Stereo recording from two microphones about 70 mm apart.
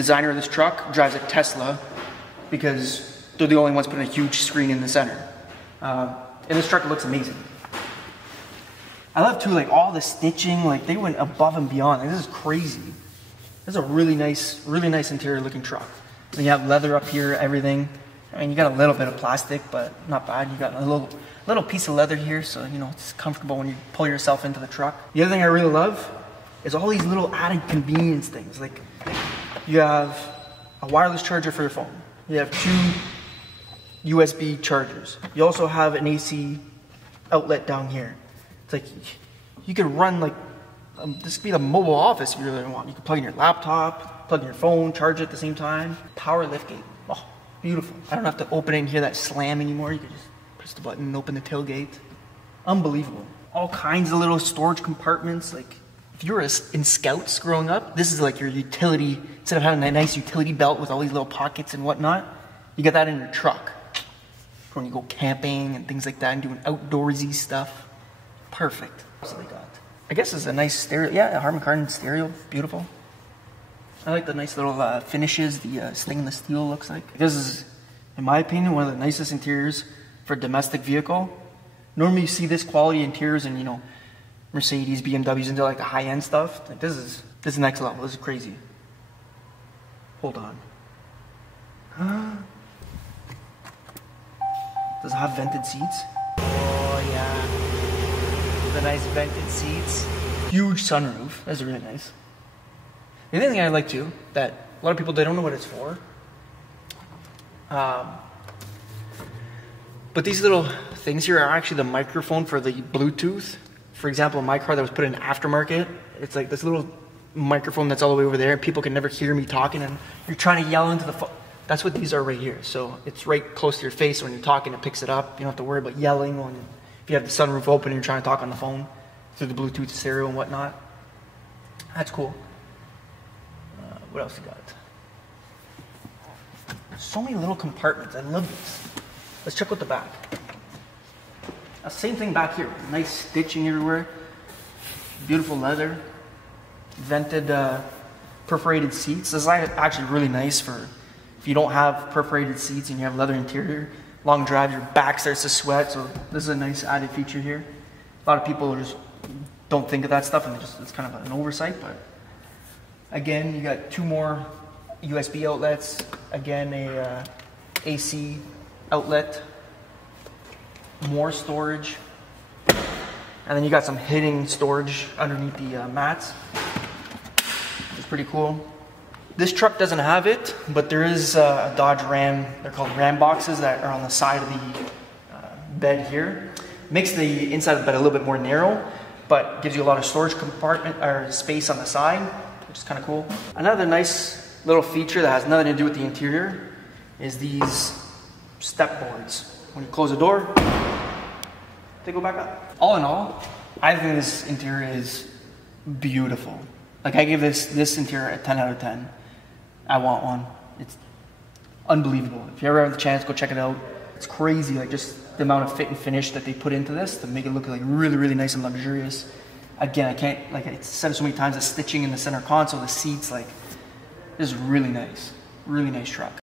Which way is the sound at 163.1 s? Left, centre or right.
Centre.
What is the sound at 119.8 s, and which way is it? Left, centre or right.
A man's voice, centre.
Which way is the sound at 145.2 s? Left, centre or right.
Centre.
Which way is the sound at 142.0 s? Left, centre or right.
Centre.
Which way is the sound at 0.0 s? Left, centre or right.
Centre.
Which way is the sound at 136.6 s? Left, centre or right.
Centre.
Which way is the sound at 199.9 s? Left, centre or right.
Centre.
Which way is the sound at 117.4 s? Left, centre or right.
Centre.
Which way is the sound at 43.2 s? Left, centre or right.
Centre.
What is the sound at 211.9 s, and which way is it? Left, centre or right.
A man's voice, centre.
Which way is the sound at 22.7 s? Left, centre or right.
Centre.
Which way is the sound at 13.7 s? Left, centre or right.
Centre.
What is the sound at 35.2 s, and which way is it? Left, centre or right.
A man's voice, centre.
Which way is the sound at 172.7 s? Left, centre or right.
Left.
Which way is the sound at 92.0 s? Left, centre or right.
Centre.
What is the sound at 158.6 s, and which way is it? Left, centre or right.
A man's voice, centre.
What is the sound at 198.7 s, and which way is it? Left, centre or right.
Speech, centre.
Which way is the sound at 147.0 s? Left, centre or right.
Centre.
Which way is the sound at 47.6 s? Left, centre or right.
Centre.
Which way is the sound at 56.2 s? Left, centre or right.
Centre.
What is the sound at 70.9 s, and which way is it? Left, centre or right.
Speech, right.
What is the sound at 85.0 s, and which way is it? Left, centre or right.
A man's voice, centre.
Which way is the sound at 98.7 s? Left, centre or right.
Centre.